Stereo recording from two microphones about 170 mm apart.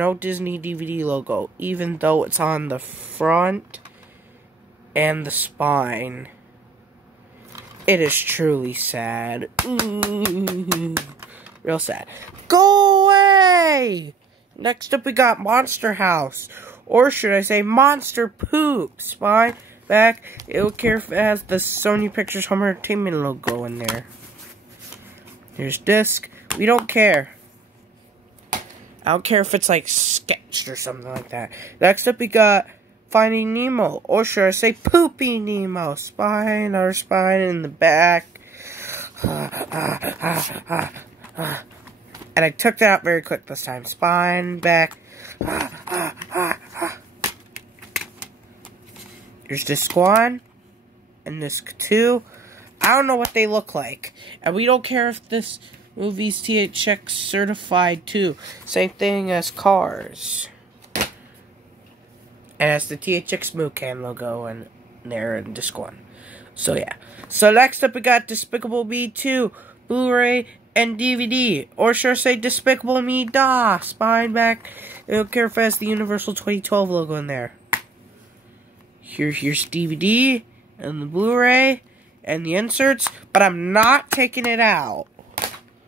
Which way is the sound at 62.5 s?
10° right (ahead or behind).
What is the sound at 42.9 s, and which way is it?
Speech, 15° right (ahead or behind).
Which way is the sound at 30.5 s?
20° right (ahead or behind).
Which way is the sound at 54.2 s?
30° right (ahead or behind).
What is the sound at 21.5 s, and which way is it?
Speech, 10° right (ahead or behind).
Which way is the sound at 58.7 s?
Centre (ahead or behind).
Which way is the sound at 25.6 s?
15° right (ahead or behind).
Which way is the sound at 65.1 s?
5° right (ahead or behind).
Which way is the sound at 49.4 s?
15° right (ahead or behind).